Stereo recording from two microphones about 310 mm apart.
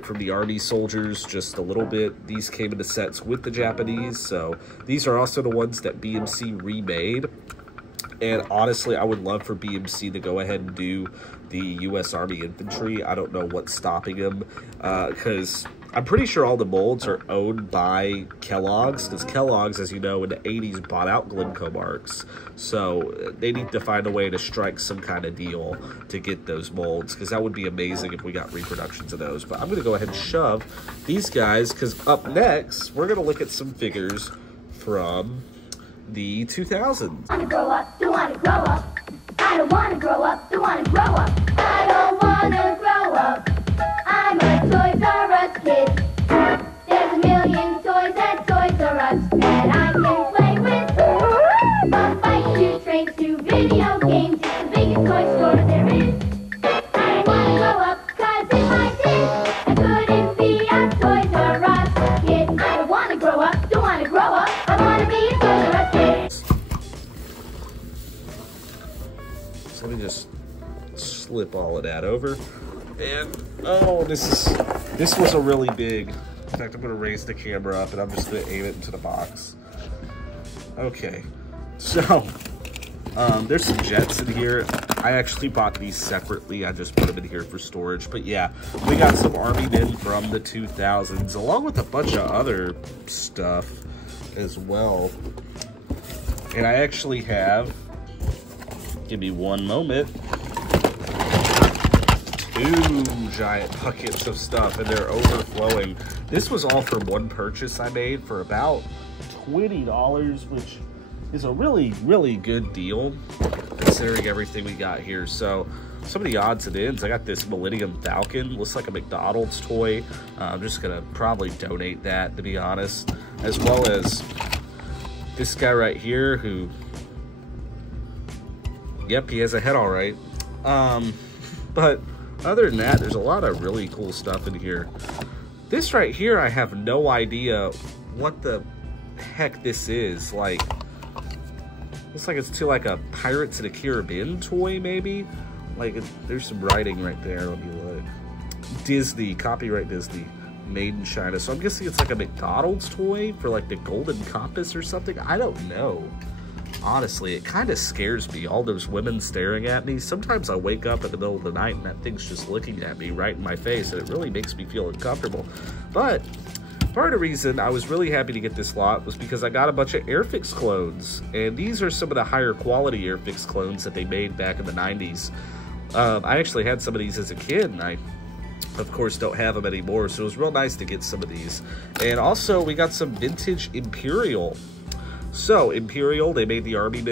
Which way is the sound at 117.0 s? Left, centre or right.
Centre.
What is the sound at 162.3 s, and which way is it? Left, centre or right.
Speech, centre.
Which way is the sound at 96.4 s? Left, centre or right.
Centre.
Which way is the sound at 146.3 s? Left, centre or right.
Centre.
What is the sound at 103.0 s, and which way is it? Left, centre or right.
Speech, centre.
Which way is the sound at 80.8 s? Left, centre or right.
Centre.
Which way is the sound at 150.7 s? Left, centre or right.
Centre.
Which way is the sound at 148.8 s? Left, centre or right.
Centre.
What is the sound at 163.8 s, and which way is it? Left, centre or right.
Speech, centre.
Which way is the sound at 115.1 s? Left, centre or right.
Centre.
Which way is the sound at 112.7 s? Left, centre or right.
Centre.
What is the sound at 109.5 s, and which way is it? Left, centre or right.
Speech, right.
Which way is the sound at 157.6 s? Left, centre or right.
Centre.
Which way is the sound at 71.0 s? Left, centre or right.
Centre.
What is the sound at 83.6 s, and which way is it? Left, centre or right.
Speech, centre.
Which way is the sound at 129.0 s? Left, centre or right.
Centre.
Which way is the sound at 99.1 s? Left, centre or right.
Centre.